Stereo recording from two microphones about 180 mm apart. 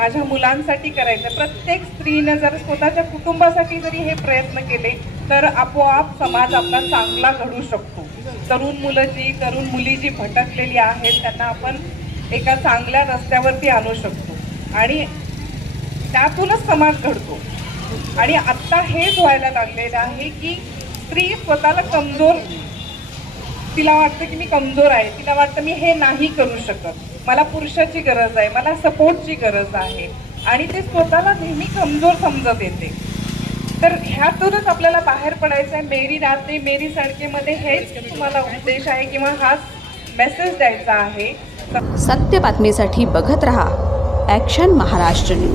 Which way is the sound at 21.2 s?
40° right (ahead or behind).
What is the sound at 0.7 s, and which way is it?
A woman's voice, 40° right (ahead or behind).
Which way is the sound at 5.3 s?
40° right (ahead or behind).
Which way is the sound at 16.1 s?
40° right (ahead or behind).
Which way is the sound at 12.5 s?
45° right (ahead or behind).